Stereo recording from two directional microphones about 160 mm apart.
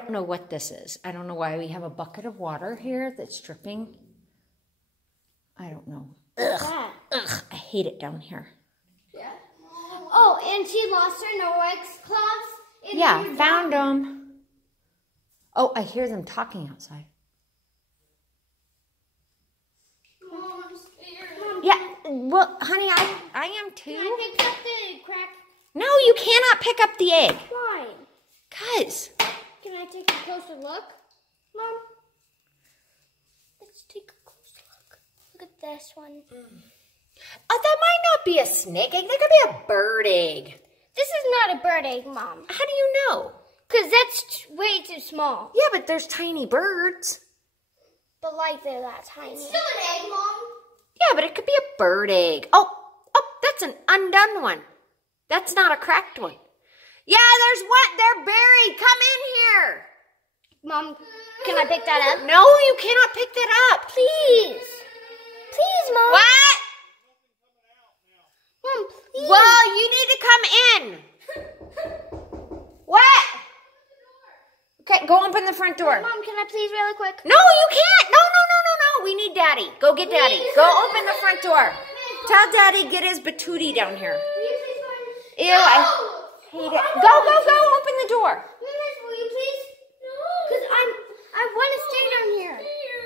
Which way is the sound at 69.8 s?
25° right (ahead or behind).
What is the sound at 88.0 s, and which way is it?
Speech, centre (ahead or behind).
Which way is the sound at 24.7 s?
35° left (ahead or behind).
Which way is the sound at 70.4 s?
Centre (ahead or behind).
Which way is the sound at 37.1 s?
Centre (ahead or behind).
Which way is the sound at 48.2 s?
20° right (ahead or behind).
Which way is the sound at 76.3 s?
Centre (ahead or behind).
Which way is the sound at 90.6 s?
45° left (ahead or behind).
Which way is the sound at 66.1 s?
5° right (ahead or behind).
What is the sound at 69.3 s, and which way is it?
A child's voice, 25° right (ahead or behind).